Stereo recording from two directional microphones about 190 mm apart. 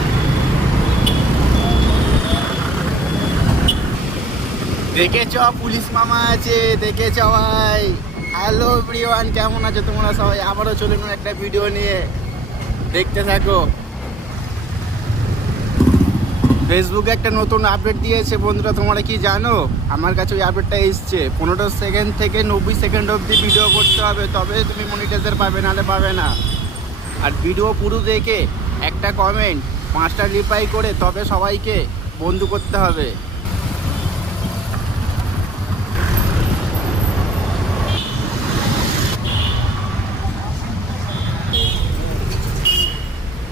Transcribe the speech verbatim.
দেখেছ পুলিশ মামা আছে, দেখেছ ভাই। হ্যালো এভরিওয়ান, কেমন আছো তোমরা সবাই? আবারও চলে এলাম একটা ভিডিও নিয়ে, দেখতে থাকো। ফেসবুকে একটা নতুন আপডেট দিয়েছে বন্ধুরা, তোমরা কি জানো? আমার কাছে ওই আপডেটটা এসছে। পনেরো সেকেন্ড থেকে নব্বই সেকেন্ড অবধি ভিডিও করতে হবে, তবে তুমি মনিটাইজার পাবে, নাহলে পাবে না। আর ভিডিও পুরো দেখে একটা কমেন্ট পাঁচটা রিপ্লাই করে তবে সবাইকে বন্ধু করতে হবে।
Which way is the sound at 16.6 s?
15° right (ahead or behind).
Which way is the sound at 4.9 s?
25° right (ahead or behind).